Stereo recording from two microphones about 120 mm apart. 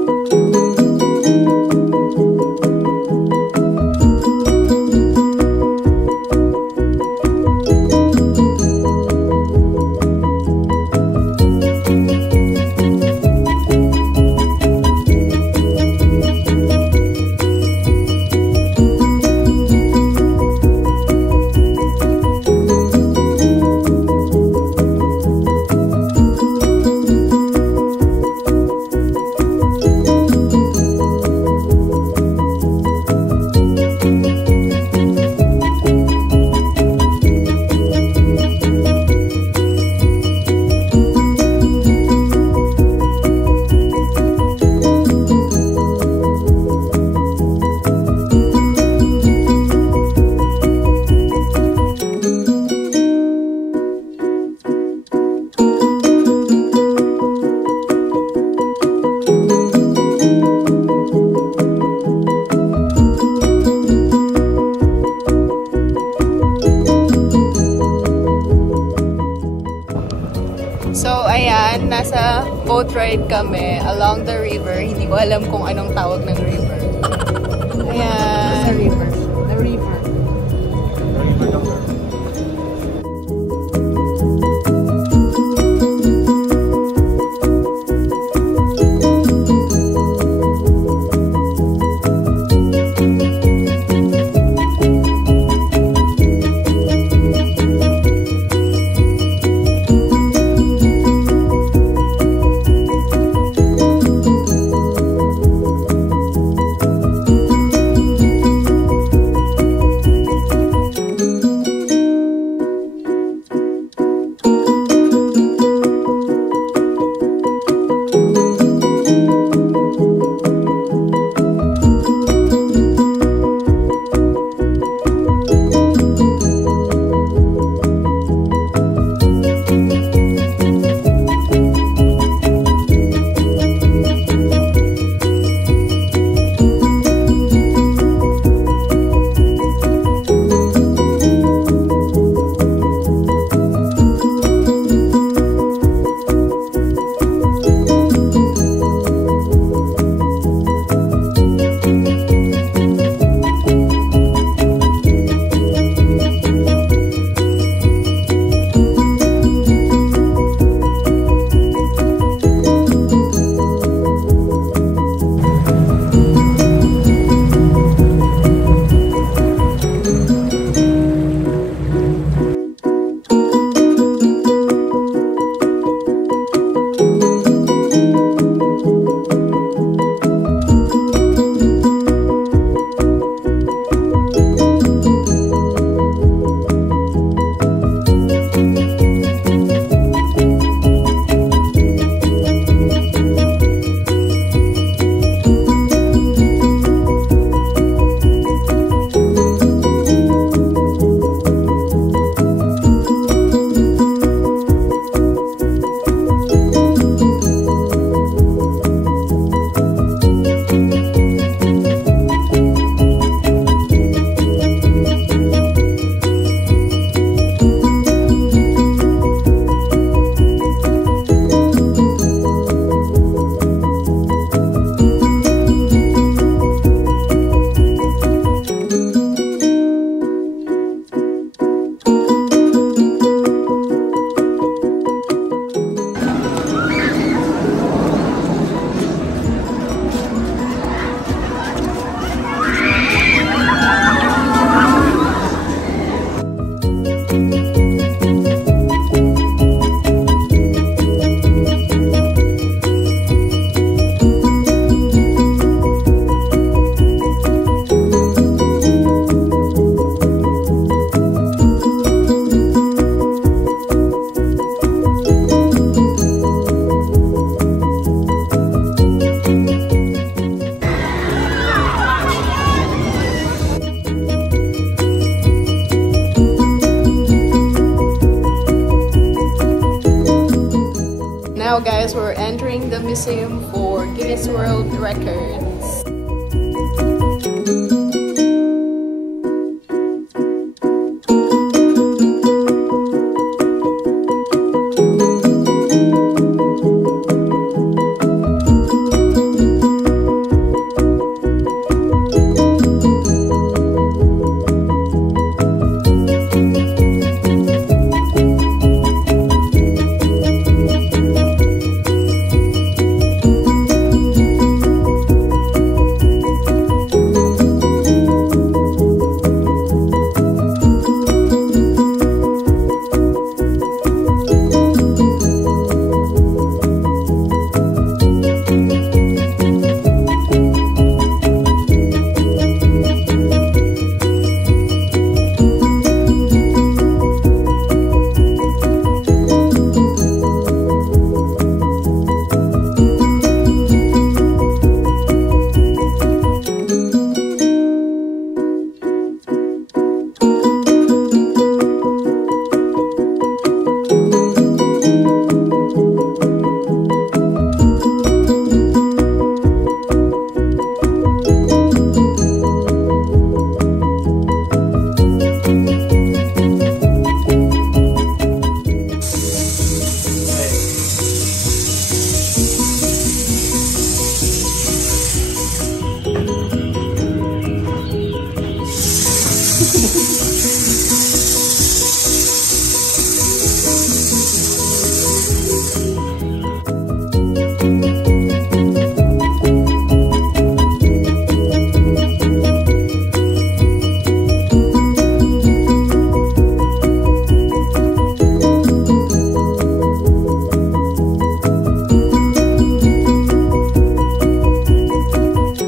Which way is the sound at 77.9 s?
Centre (ahead or behind).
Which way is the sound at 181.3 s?
Centre (ahead or behind).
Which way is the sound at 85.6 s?
Centre (ahead or behind).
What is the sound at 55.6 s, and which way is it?
Music, 5° right (ahead or behind).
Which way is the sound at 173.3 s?
10° right (ahead or behind).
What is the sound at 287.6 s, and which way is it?
Music, 5° right (ahead or behind).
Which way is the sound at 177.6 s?
Centre (ahead or behind).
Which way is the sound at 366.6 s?
Centre (ahead or behind).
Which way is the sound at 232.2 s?
5° right (ahead or behind).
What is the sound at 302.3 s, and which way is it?
Music, centre (ahead or behind).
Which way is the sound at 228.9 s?
5° right (ahead or behind).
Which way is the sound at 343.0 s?
Centre (ahead or behind).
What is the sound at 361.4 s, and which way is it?
Music, centre (ahead or behind).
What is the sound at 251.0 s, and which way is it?
Music, centre (ahead or behind).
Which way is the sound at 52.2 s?
5° right (ahead or behind).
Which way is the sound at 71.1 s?
Centre (ahead or behind).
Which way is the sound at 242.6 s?
Centre (ahead or behind).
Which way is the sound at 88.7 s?
Centre (ahead or behind).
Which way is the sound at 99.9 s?
5° right (ahead or behind).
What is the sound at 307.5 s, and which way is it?
Music, centre (ahead or behind).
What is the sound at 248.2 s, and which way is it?
Music, 5° left (ahead or behind).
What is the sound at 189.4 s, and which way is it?
Music, centre (ahead or behind).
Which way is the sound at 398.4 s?
Centre (ahead or behind).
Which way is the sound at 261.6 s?
5° right (ahead or behind).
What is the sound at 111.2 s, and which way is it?
Music, 5° right (ahead or behind).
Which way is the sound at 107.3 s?
5° right (ahead or behind).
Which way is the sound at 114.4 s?
5° right (ahead or behind).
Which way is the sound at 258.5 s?
Centre (ahead or behind).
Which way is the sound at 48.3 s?
Centre (ahead or behind).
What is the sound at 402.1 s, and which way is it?
Music, centre (ahead or behind).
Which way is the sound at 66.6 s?
Centre (ahead or behind).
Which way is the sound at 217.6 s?
Centre (ahead or behind).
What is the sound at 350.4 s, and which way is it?
Music, 5° right (ahead or behind).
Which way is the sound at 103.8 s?
5° right (ahead or behind).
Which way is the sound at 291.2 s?
5° right (ahead or behind).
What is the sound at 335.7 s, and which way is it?
Music, centre (ahead or behind).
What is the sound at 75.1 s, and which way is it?
Speech, 5° left (ahead or behind).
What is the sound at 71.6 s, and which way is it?
Speech, centre (ahead or behind).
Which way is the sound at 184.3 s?
Centre (ahead or behind).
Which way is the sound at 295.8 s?
Centre (ahead or behind).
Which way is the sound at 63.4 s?
5° right (ahead or behind).